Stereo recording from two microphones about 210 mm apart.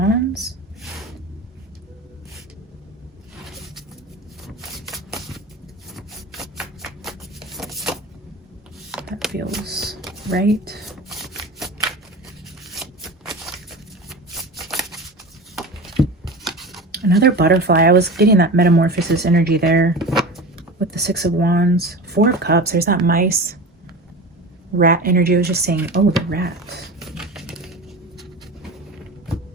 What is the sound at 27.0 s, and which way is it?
Typewriter, centre (ahead or behind).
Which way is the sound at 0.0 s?
50° right (ahead or behind).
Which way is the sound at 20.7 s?
50° right (ahead or behind).